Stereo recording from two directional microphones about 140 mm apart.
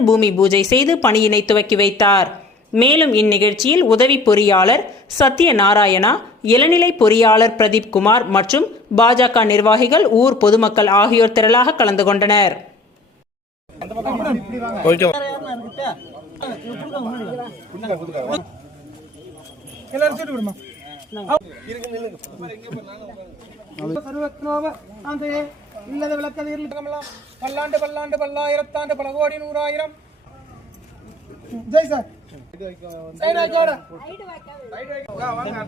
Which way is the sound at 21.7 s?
45° right (ahead or behind).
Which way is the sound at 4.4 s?
20° left (ahead or behind).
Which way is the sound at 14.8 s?
20° left (ahead or behind).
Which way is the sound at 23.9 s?
Centre (ahead or behind).